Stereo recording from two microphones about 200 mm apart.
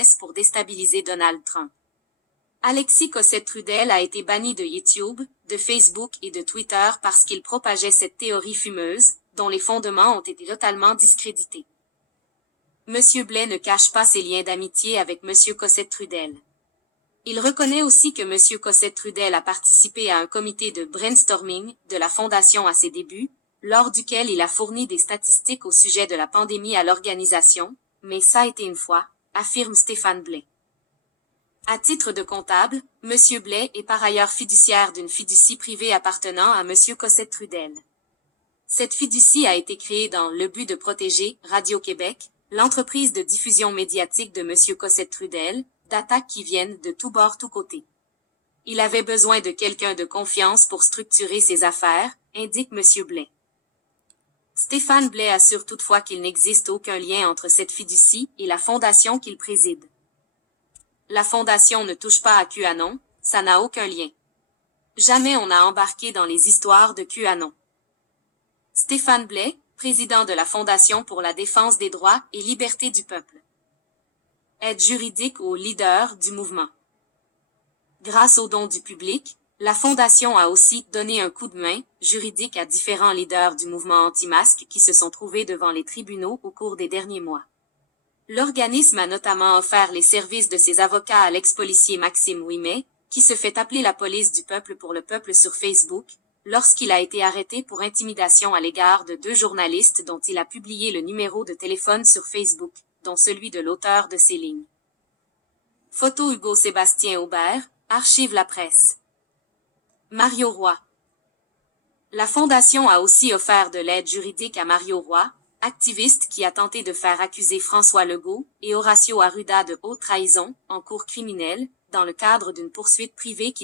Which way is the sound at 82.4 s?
55° left (ahead or behind).